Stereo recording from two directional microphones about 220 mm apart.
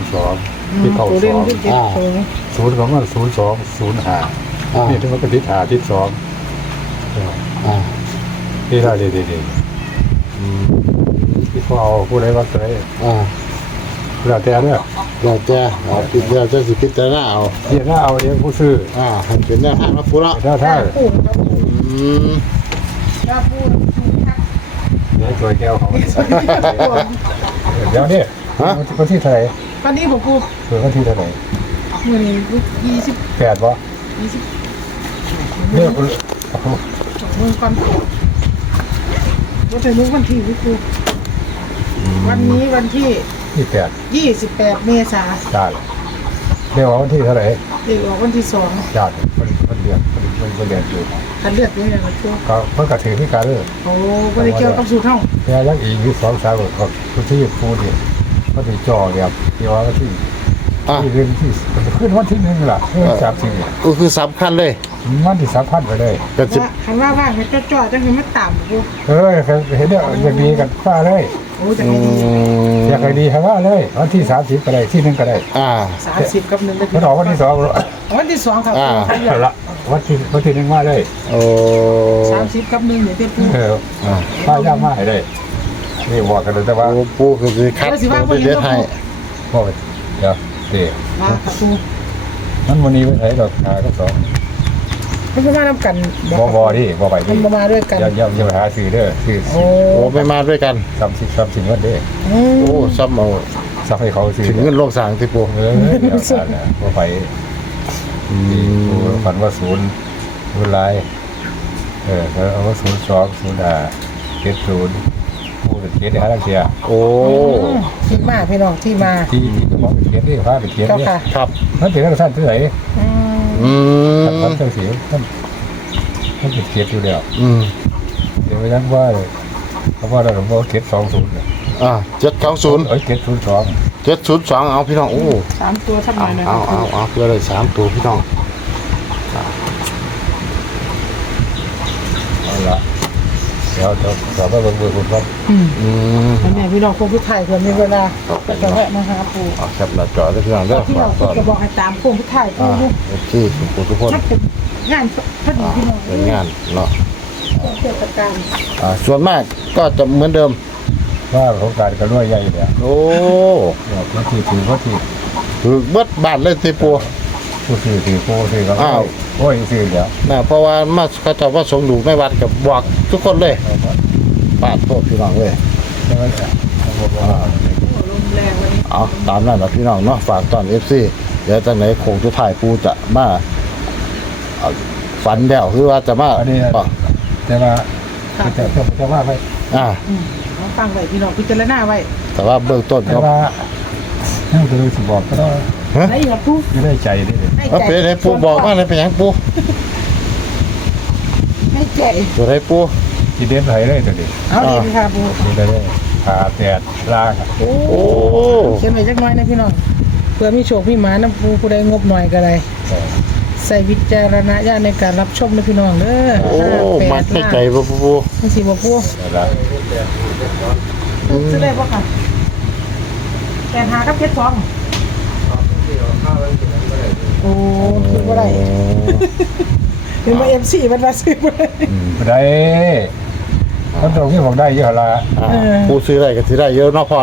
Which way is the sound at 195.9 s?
5° right (ahead or behind).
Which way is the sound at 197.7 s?
5° right (ahead or behind).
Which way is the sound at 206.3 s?
10° right (ahead or behind).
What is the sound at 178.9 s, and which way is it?
Speech, 5° right (ahead or behind).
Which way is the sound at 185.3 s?
Centre (ahead or behind).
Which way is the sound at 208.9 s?
40° left (ahead or behind).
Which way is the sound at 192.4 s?
Centre (ahead or behind).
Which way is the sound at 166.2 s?
Centre (ahead or behind).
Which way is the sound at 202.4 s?
10° right (ahead or behind).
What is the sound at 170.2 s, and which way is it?
Speech, 5° right (ahead or behind).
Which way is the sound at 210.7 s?
50° left (ahead or behind).